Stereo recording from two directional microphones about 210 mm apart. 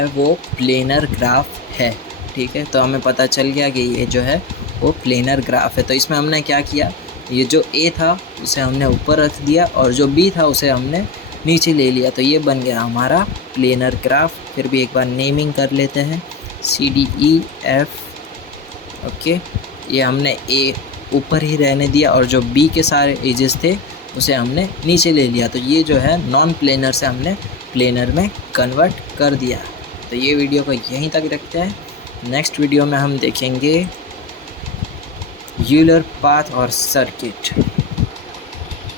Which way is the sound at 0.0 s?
50° left (ahead or behind).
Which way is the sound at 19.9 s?
55° left (ahead or behind).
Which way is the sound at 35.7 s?
55° left (ahead or behind).